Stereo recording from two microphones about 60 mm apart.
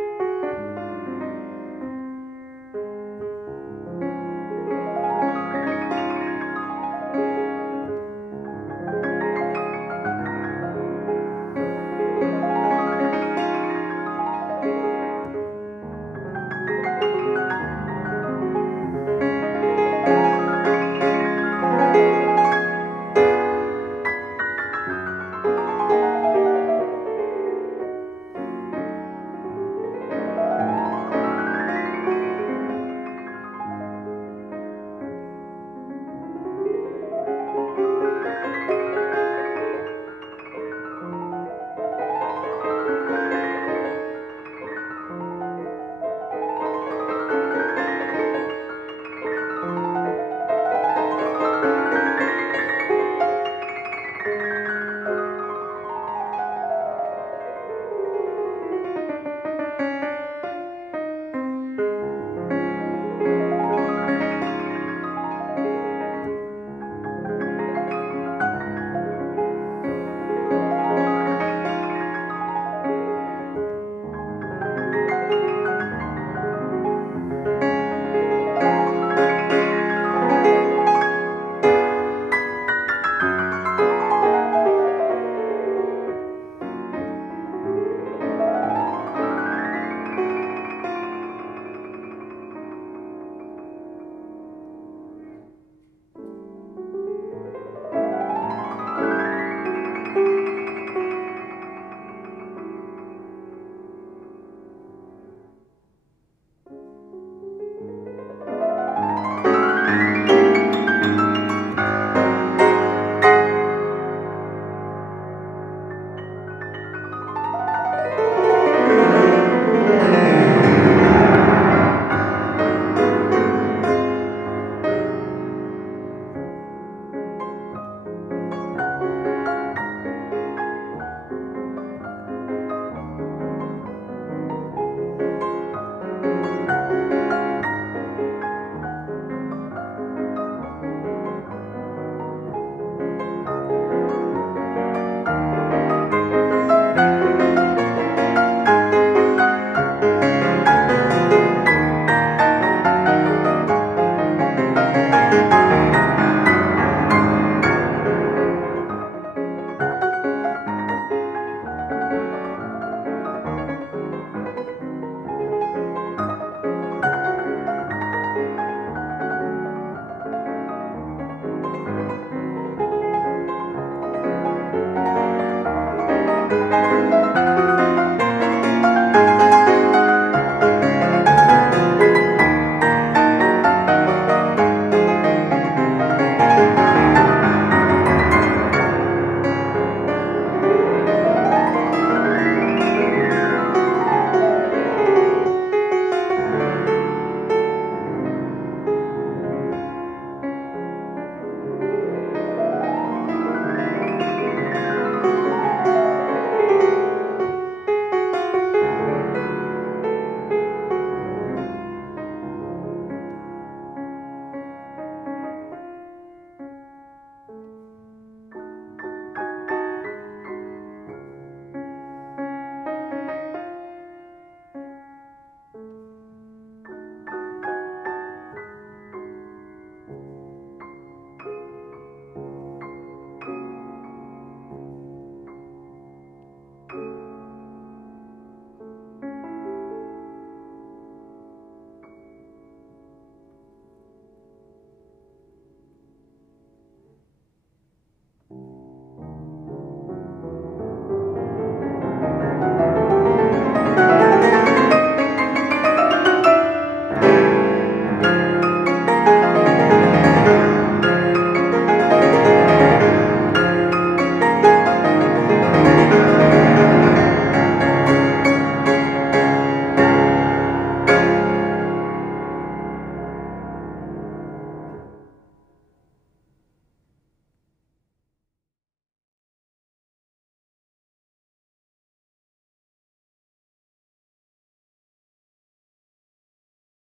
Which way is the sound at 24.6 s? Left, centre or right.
Centre.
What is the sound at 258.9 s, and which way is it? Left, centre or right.
Music, right.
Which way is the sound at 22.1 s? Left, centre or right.
Centre.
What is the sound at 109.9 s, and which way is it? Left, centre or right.
Music, right.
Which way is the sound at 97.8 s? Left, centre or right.
Right.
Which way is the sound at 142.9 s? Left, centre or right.
Right.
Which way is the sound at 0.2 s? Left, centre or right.
Right.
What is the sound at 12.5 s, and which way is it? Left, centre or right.
Music, right.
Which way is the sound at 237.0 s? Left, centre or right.
Centre.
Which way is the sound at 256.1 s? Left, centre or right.
Right.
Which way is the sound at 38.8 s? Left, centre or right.
Right.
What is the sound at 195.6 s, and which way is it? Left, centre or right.
Music, centre.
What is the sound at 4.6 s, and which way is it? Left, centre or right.
Music, right.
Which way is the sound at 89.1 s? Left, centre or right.
Right.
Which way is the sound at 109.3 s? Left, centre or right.
Right.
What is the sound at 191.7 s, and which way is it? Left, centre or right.
Music, right.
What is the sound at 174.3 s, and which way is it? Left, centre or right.
Music, right.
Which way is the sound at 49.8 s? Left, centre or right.
Right.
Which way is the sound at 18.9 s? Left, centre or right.
Right.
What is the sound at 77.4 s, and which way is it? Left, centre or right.
Music, right.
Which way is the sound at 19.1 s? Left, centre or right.
Right.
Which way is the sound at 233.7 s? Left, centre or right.
Centre.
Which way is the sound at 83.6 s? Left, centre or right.
Right.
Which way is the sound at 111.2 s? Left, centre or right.
Right.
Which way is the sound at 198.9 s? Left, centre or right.
Right.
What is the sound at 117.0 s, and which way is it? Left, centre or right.
Music, right.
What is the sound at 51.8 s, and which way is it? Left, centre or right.
Music, right.